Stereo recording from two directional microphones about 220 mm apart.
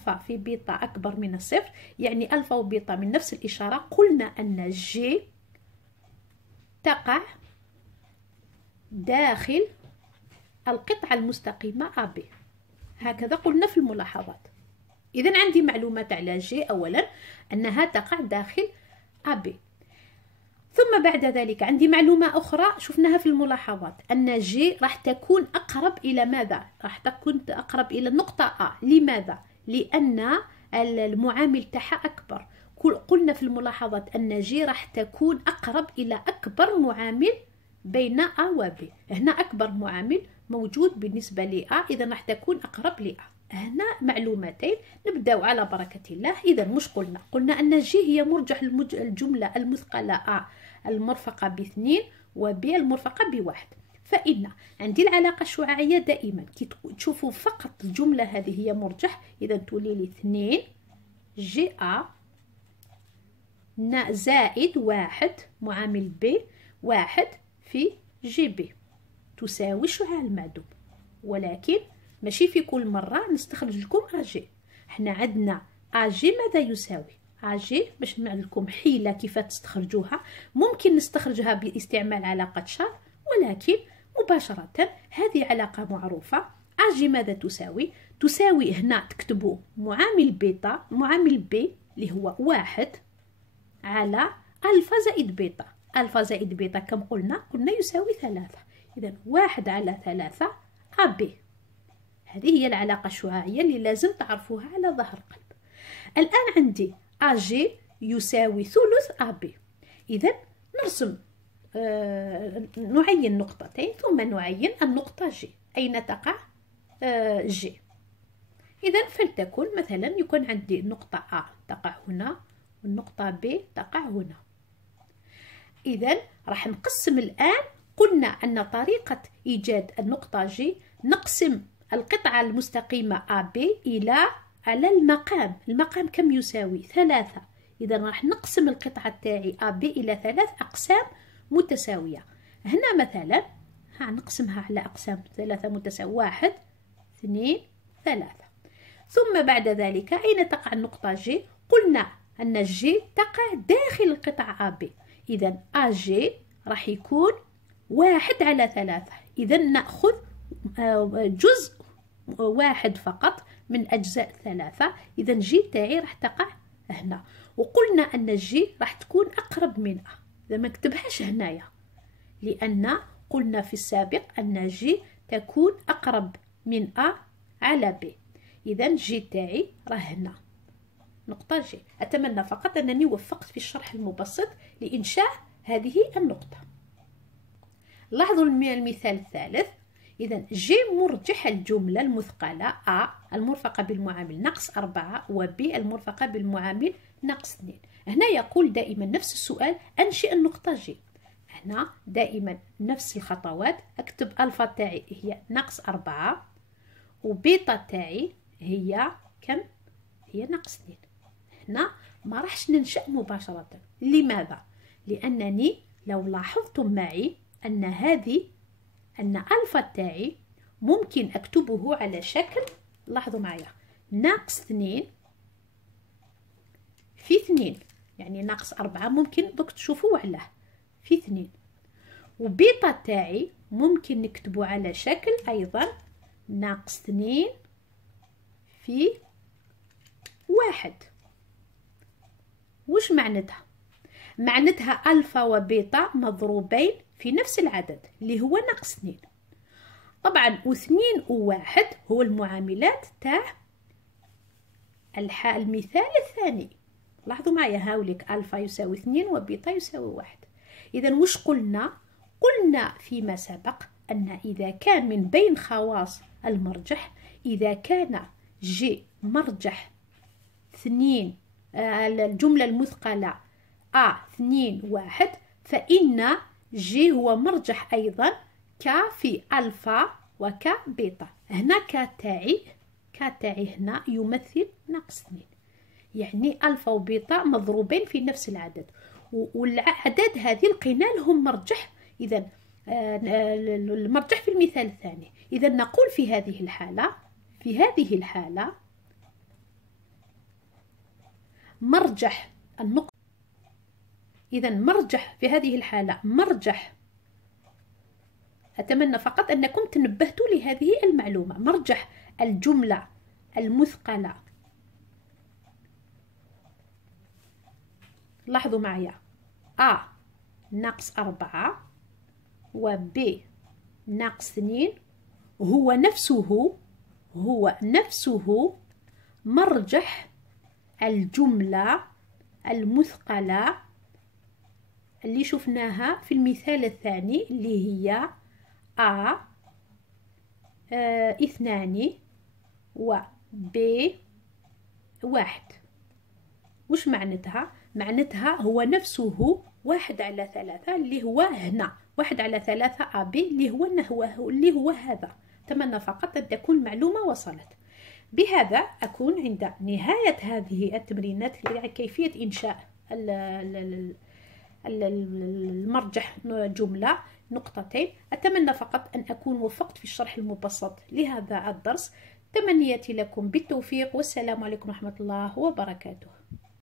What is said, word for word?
ففي بيتا أكبر من الصفر، يعني ألفا وبيتا من نفس الإشارة. قلنا أن جي تقع داخل القطعة المستقيمة أ بي، هكذا قلنا في الملاحظات. إذن عندي معلومات على جي. أولا أنها تقع داخل أ بي، ثم بعد ذلك عندي معلومة أخرى شفناها في الملاحظات، أن جي راح تكون أقرب إلى ماذا؟ راح تكون أقرب إلى النقطة أ. لماذا؟ لأن المعامل تاعها أكبر. قلنا في الملاحظات أن جي راح تكون أقرب إلى أكبر معامل بين أ و ب. هنا أكبر معامل موجود بالنسبة لأ، إذا راح تكون أقرب لأ. هنا معلومتين، نبداو على بركة الله. إذا مش قلنا قلنا أن جي هي مرجح الجملة المثقلة أ المرفقة باثنين وب المرفقة بواحد. فإن عندي العلاقة الشعاعية دائما كي تشوفوا فقط الجملة هذه هي مرجح، إذا تولي لي اثنين جي أ زائد واحد معامل ب واحد في جي بي تساوي الشعاع المعدوم. ولكن ماشي في كل مرة نستخرج لكم أجي. احنا عندنا أجي ماذا يساوي؟ أجي باش نعمل لكم حيلة كيف تستخرجوها، ممكن نستخرجها باستعمال علاقة شرط، ولكن مباشرة هذه علاقة معروفة. أجي ماذا تساوي؟ تساوي هنا تكتبوا معامل بيتا، معامل بي اللي هو واحد على ألفا زائد بيتا. ألفا زائد بيتا كم قلنا؟ قلنا يساوي ثلاثة. إذا واحد على ثلاثة أ بي. هذه هي العلاقة الشعاعية اللي لازم تعرفوها على ظهر قلب. الآن عندي أجي يساوي ثلث أ بي. إذا نرسم آه نعين نقطتين ثم نعين النقطة جي. أين تقع آه جي؟ إذا فلتكن مثلا يكون عندي النقطة أ تقع هنا والنقطة ب تقع هنا. إذا راح نقسم الآن. قلنا أن طريقة إيجاد النقطة جي نقسم القطعة المستقيمة أ بي إلى على المقام. المقام كم يساوي؟ ثلاثة. إذا راح نقسم القطعة تاعي أ بي إلى ثلاث أقسام متساوية. هنا مثلا هنقسمها على أقسام ثلاثة متساوية، واحد اثنين ثلاثة. ثم بعد ذلك أين تقع النقطة جي؟ قلنا أن الجي تقع داخل القطعة أ بي. إذا أ جي راح يكون واحد على ثلاثة. إذا نأخذ جزء واحد فقط من أجزاء ثلاثة. إذا جي تاعي راح تقع هنا، وقلنا أن الجي راح تكون أقرب من أ. إذا ما نكتبهاش هنايا، لأن قلنا في السابق أن جي تكون أقرب من أ على ب. إذا جي تاعي راه هنا نقطة جي. أتمنى فقط أنني وفقت في الشرح المبسط لإنشاء هذه النقطة. لاحظوا المثال الثالث. إذا جي مرجح الجملة المثقلة أ المرفقة بالمعامل ناقص أربعة وب المرفقة بالمعامل ناقص اثنين. هنا يقول دائما نفس السؤال، أنشئ النقطة جي. هنا دائما نفس الخطوات، أكتب ألفا تاعي هي ناقص أربعة وبيتا تاعي هي كم؟ هي ناقص اثنين. هنا ما راحش ننشأ مباشرة. لماذا؟ لأنني لو لاحظتم معي أن هذه أن ألفا تاعي ممكن أكتبه على شكل، لاحظوا معايا، ناقص اثنين في اثنين، يعني ناقص أربعة، ممكن دوك تشوفوا علاه في اثنين. وبيتا تاعي ممكن نكتبه على شكل أيضا ناقص اثنين في واحد. وش معناتها؟ معناتها ألفا وبيتا مضروبين في نفس العدد اللي هو ناقص اثنين. طبعا واثنين وواحد هو المعاملات تاع الحال المثال الثاني. لاحظوا معايا، هاوليك ألفا يساوي اثنين وبيتا يساوي واحد. إذا وش قلنا؟ قلنا فيما سبق أن إذا كان من بين خواص المرجح، إذا كان جي مرجح اثنين، الجملة المثقلة أ اثنين واحد، فإن جي هو مرجح أيضا ك في ألفا وك بيتا. هنا ك تاعي ك تاعي هنا يمثل ناقص اثنين، يعني ألفا وبيتا مضروبين في نفس العدد، والعدد هذه لقينا لهم مرجح. إذا المرجح في المثال الثاني. إذا نقول في هذه الحالة في هذه الحالة مرجح النقطة. إذا مرجح في هذه الحالة مرجح، أتمنى فقط أنكم تنبهتوا لهذه المعلومة، مرجح الجملة المثقلة، لاحظوا معي، أ ناقص أربعة و ب ناقص اثنين هو نفسه هو نفسه مرجح الجملة المثقلة اللي شفناها في المثال الثاني اللي هي أ اثنان و ب واحد. وش معناتها؟ معناتها هو نفسه واحد على ثلاثة اللي هو هنا، واحد على ثلاثة أ ب اللي هو هو اللي هو هذا. أتمنى فقط أن تكون المعلومة وصلت. بهذا أكون عند نهاية هذه التمرينات كيفية إنشاء المرجح جملة نقطتين. أتمنى فقط أن أكون وفقت في الشرح المبسط لهذا الدرس. تمنياتي لكم بالتوفيق، والسلام عليكم ورحمة الله وبركاته.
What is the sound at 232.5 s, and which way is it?
A woman's voice, 40° left (ahead or behind).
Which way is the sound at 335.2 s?
40° left (ahead or behind).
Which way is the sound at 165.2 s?
45° left (ahead or behind).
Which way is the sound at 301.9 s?
35° left (ahead or behind).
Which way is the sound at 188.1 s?
35° left (ahead or behind).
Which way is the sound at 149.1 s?
40° left (ahead or behind).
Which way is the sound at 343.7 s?
40° left (ahead or behind).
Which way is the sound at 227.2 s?
40° left (ahead or behind).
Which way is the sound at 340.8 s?
40° left (ahead or behind).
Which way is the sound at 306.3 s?
45° left (ahead or behind).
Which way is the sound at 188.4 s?
40° left (ahead or behind).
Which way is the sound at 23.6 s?
35° left (ahead or behind).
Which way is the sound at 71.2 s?
45° left (ahead or behind).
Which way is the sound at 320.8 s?
40° left (ahead or behind).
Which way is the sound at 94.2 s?
40° left (ahead or behind).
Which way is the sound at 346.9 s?
40° left (ahead or behind).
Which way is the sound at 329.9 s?
40° left (ahead or behind).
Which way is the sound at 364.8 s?
35° left (ahead or behind).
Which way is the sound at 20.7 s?
40° left (ahead or behind).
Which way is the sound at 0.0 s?
40° left (ahead or behind).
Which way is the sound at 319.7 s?
40° left (ahead or behind).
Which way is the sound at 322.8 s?
40° left (ahead or behind).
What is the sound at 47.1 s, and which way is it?
A woman's voice, 40° left (ahead or behind).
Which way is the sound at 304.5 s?
35° left (ahead or behind).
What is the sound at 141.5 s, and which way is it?
A woman's voice, 40° left (ahead or behind).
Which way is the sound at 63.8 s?
40° left (ahead or behind).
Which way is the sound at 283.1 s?
40° left (ahead or behind).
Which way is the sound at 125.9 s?
35° left (ahead or behind).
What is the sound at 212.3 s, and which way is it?
A woman's voice, 35° left (ahead or behind).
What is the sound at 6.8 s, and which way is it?
Speech, 40° left (ahead or behind).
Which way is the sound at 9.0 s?
40° left (ahead or behind).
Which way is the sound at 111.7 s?
35° left (ahead or behind).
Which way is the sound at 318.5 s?
40° left (ahead or behind).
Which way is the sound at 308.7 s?
40° left (ahead or behind).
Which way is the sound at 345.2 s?
40° left (ahead or behind).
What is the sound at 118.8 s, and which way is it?
A woman's voice, 40° left (ahead or behind).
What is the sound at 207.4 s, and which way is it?
Speech, 40° left (ahead or behind).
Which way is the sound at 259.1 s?
35° left (ahead or behind).